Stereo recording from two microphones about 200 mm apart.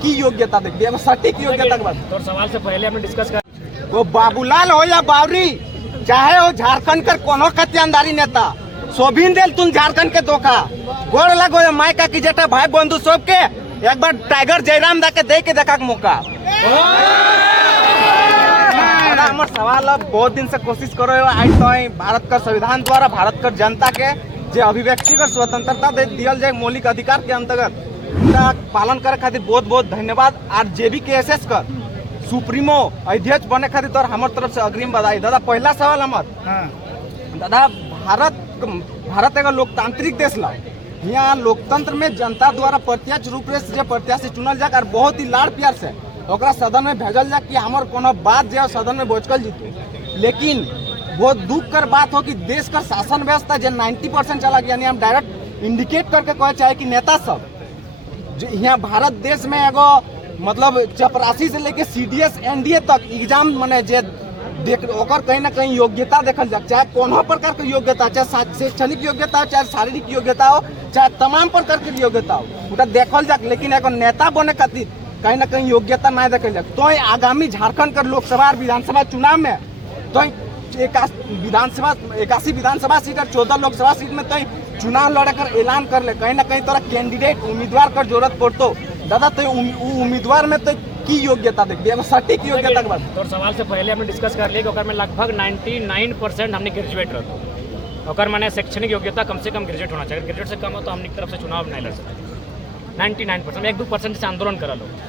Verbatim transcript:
की योग्यता देख दिया सटीक योग्यता के बाद तो सवाल से पहले हमने डिस्कस कर वो बाबूलाल हो या बावरी चाहे हो झारखंड कर कोनो कत्यानदारी नेता सोभिन दिल तुम झारखंड के धोखा गोड़ लगो माय का की जेटा भाई बंधु सब के एक बार टाइगर जयराम दा के दे के देखा के मौका हमार सवाल अब बहुत दिन से कोशिश करो आज तो भारत का संविधान द्वारा भारत का जनता के जो अभिव्यक्ति कर स्वतंत्रता दे दियल जाए मौलिक अधिकार के अंतर्गत पालन करे खातिर बहुत बहुत धन्यवाद और जेबी के एस एस कर सुप्रीमो अध्यक्ष बने खातिर तो हमारे तरफ से अग्रिम बधाई दादा। पहला सवाल हमार दादा भारत भारत एगो लोकतांत्रिक देश ला यहाँ लोकतंत्र में जनता द्वारा प्रत्यक्ष रूप से प्रत्याशी चुनल जाए और बहुत ही लाड़ प्यार से ओकरा सदन में भेजल जाए कि हमार कोनो बात जो सदन में बोझकल जीते लेकिन बहुत दुख कर बात हो कि देश का शासन व्यवस्था जो नाइन्टी परसेंट चला गया यानी हम डायरेक्ट इंडिकेट करके कहे चाहे कि नेता सब जो यहाँ भारत देश में एगो मतलब चपरासी से लेके सीडीएस एनडीए तक एग्जाम माने जे देख ओकर कहीं ना कहीं योग्यता देखल जाए चाहे कोनो प्रकार की योग्यता चाहे शैक्षणिक योग्यता हो चाहे शारीरिक योग्यता हो चाहे तमाम प्रकार की योग्यता हो उनका देखल जाए लेकिन एगो नेता बने खातिर कहीं ना कहीं योग्यता नहीं देखल जाए तो आगामी झारखंड का लोकसभा और विधानसभा चुनाव में तो विधानसभा इक्यासी विधानसभा सीट और चौदह लोकसभा सीट में तो चुनाव लड़े कर ऐलान कर ले कहीं ना कहीं तोरा कैंडिडेट उम्मीदवार का जरूरत पड़तो दादा तो उम्मीदवार में तो की योग्यता देख दिया सटीक योग्यता के बाद तो सवाल से पहले हमने डिस्कस कर लिया कि में लगभग निन्यानवे परसेंट हमने ग्रेजुएट रहते और मैंने शैक्षणिक योग्यता कम से कम ग्रेजुएट होना चाहिए ग्रेजुएट से कम हो तो हमने तरफ से चुनाव नहीं लड़ सकते निन्यानवे परसेंट एक दो परसेंट से आंदोलन करा लो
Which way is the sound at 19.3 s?
5° left (ahead or behind).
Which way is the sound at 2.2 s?
20° left (ahead or behind).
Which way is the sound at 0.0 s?
20° right (ahead or behind).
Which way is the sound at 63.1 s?
25° right (ahead or behind).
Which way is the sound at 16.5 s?
40° left (ahead or behind).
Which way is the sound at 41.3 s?
15° right (ahead or behind).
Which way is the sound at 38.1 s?
10° right (ahead or behind).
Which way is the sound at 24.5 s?
15° right (ahead or behind).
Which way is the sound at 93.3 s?
20° left (ahead or behind).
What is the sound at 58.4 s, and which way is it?
Speech, 25° right (ahead or behind).